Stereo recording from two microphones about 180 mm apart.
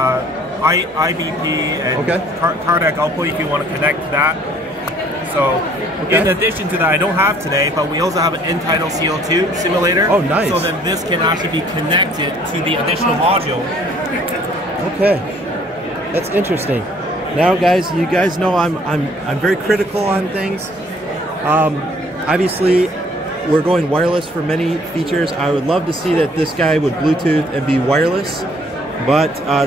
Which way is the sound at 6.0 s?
15° right (ahead or behind).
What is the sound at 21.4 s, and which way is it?
Speech, 10° right (ahead or behind).